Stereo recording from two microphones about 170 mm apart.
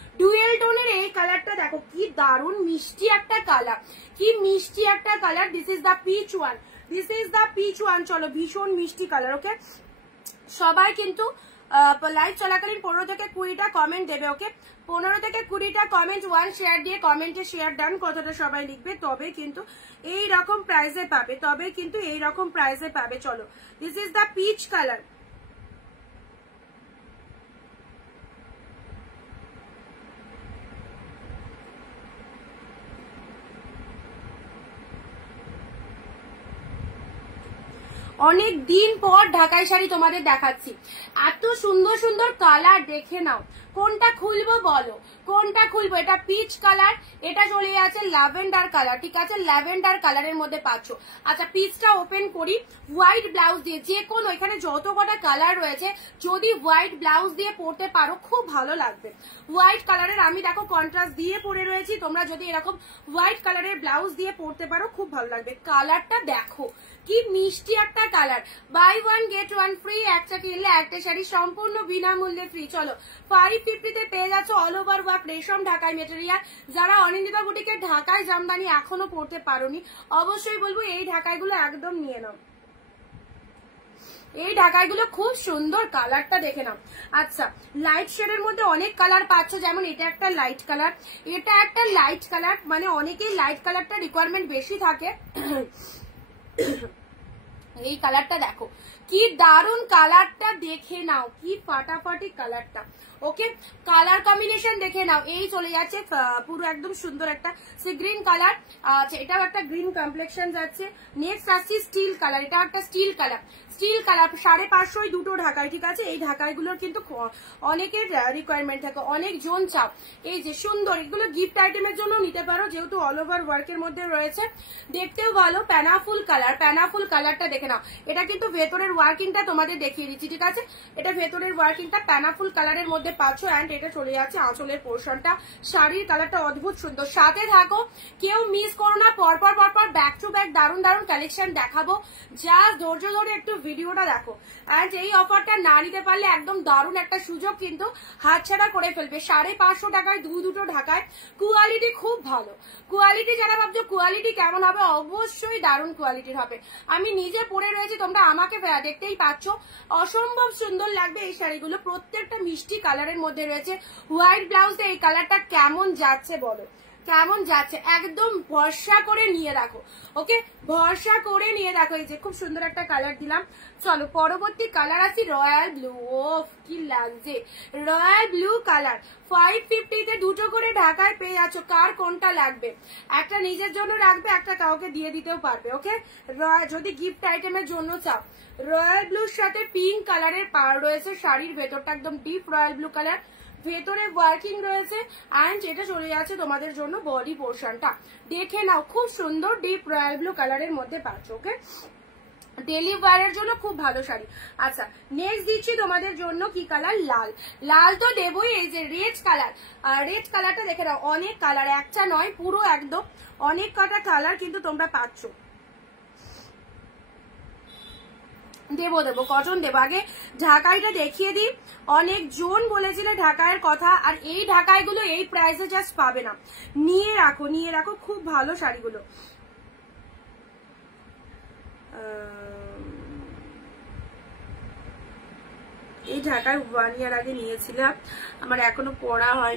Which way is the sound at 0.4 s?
25° left (ahead or behind).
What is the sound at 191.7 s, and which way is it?
A woman's voice, 25° left (ahead or behind).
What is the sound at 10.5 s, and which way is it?
A woman's voice, 15° left (ahead or behind).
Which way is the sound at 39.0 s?
20° left (ahead or behind).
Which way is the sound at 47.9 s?
20° left (ahead or behind).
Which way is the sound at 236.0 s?
10° left (ahead or behind).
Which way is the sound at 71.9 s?
25° left (ahead or behind).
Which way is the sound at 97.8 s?
25° left (ahead or behind).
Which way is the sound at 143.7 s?
25° left (ahead or behind).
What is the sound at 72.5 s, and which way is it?
A woman's voice, 20° left (ahead or behind).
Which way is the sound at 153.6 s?
25° left (ahead or behind).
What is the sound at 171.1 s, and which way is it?
A woman's voice, 25° left (ahead or behind).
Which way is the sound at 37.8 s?
10° left (ahead or behind).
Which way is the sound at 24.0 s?
15° left (ahead or behind).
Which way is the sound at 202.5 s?
20° left (ahead or behind).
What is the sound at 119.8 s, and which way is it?
A woman's voice, 25° left (ahead or behind).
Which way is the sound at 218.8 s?
20° left (ahead or behind).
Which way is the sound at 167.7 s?
25° left (ahead or behind).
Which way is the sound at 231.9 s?
15° left (ahead or behind).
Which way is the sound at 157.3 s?
25° left (ahead or behind).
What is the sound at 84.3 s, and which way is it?
A woman's voice, 20° left (ahead or behind).